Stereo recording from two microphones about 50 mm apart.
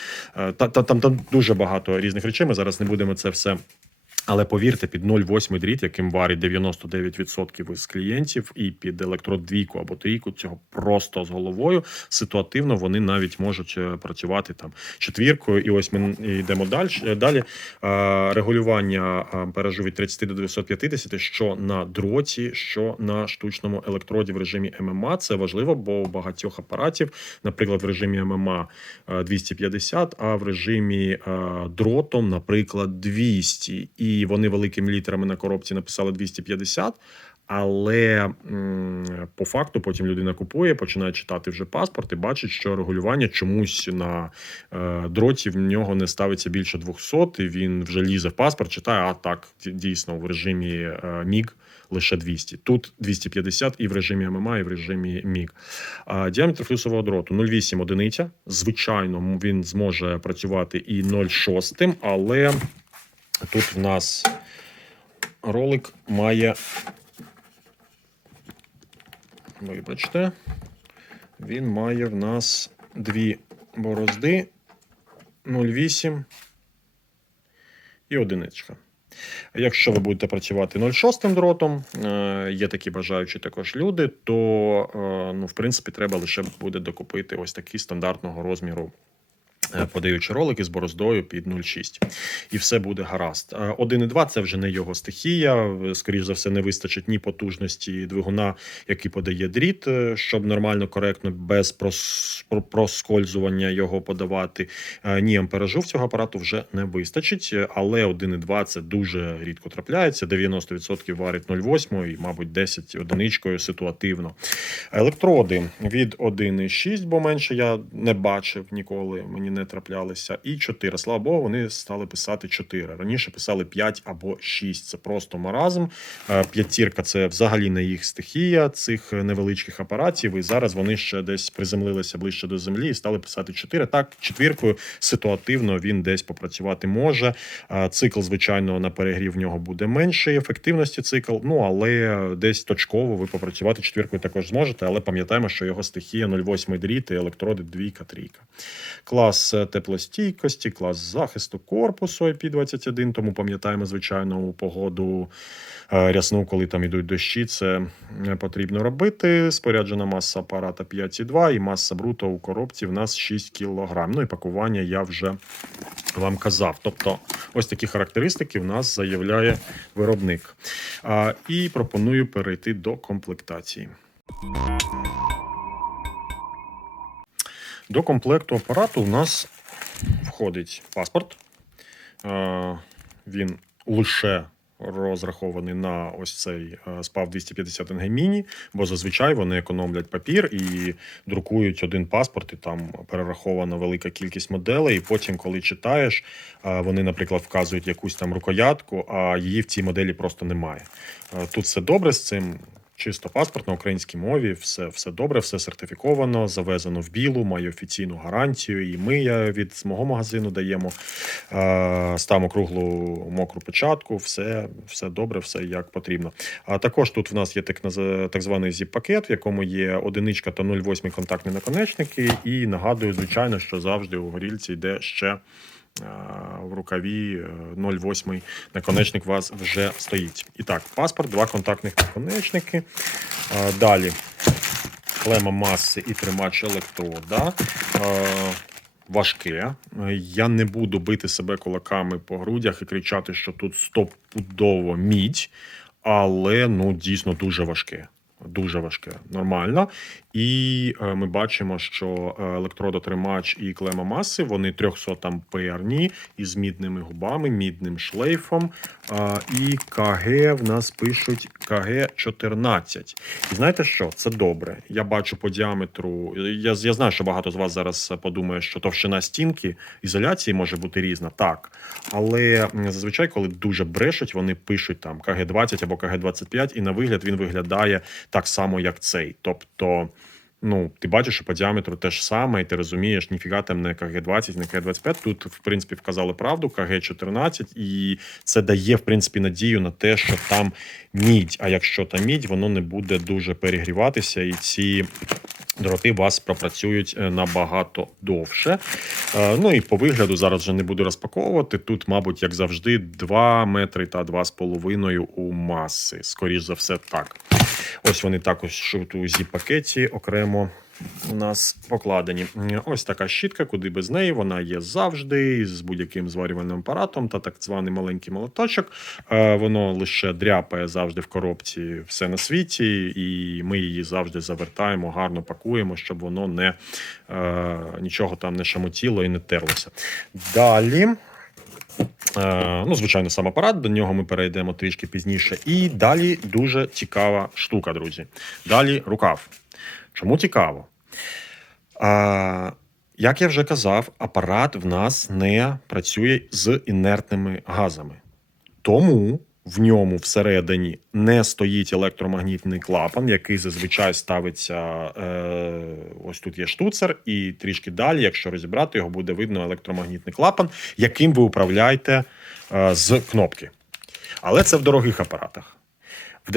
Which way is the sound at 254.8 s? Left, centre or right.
Right.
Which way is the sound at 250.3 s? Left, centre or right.
Centre.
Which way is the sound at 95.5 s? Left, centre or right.
Right.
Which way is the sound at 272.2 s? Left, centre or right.
Right.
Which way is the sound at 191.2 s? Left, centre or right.
Centre.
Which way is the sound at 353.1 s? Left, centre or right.
Right.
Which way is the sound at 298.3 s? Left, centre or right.
Right.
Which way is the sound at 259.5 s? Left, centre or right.
Right.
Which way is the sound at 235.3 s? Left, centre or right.
Right.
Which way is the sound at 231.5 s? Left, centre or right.
Centre.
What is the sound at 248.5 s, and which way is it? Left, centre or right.
Speech, right.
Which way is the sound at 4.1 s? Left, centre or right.
Centre.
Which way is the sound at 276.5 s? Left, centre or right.
Centre.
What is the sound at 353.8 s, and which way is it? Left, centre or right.
Speech, right.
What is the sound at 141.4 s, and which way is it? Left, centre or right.
Speech, right.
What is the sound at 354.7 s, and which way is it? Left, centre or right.
Speech, centre.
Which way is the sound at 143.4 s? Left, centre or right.
Right.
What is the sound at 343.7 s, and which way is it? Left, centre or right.
Speech, centre.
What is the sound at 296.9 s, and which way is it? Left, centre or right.
Speech, centre.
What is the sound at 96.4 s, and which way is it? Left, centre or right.
Speech, centre.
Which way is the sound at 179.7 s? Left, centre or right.
Right.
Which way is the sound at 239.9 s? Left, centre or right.
Right.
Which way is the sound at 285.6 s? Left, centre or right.
Centre.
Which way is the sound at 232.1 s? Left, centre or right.
Right.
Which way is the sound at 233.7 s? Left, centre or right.
Right.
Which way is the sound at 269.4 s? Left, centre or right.
Right.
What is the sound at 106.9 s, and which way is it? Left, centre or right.
Speech, right.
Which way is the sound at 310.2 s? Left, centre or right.
Right.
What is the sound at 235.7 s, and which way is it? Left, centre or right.
Speech, right.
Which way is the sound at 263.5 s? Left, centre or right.
Right.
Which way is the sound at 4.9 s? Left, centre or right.
Right.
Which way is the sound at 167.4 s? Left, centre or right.
Centre.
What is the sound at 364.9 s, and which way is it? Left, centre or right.
Speech, right.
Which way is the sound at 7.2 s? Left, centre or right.
Right.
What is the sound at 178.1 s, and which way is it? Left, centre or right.
Speech, right.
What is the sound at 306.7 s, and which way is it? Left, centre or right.
Speech, centre.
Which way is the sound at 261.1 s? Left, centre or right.
Right.